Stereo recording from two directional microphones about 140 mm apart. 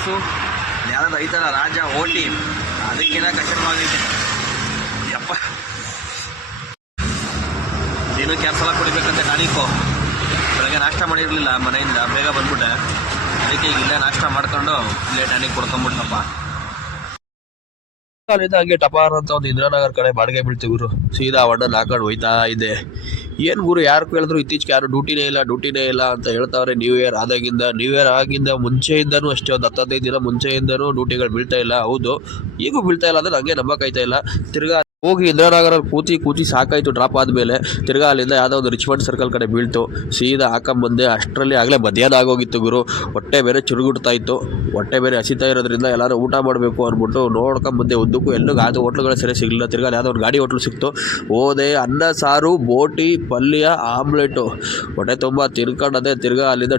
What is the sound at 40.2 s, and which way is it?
Speech, 45° left (ahead or behind).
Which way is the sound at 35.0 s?
55° left (ahead or behind).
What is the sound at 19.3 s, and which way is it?
Speech, 35° left (ahead or behind).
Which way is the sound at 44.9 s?
30° left (ahead or behind).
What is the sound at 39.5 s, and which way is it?
Speech, 30° left (ahead or behind).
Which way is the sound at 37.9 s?
40° left (ahead or behind).